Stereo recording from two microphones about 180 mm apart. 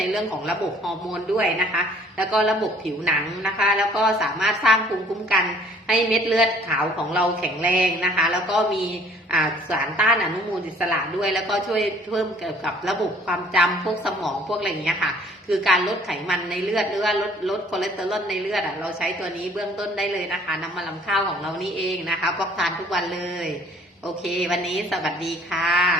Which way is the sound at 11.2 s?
Centre (ahead or behind).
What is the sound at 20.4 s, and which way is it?
A woman's voice, centre (ahead or behind).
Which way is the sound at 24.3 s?
Centre (ahead or behind).